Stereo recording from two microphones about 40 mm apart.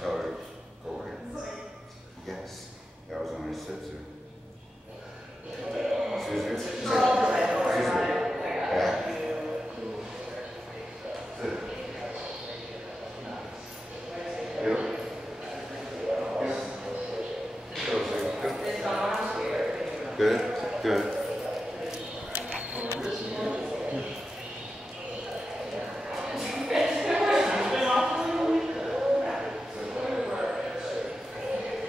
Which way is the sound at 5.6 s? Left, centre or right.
Centre.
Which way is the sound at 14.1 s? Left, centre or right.
Centre.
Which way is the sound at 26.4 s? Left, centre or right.
Centre.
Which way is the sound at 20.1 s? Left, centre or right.
Centre.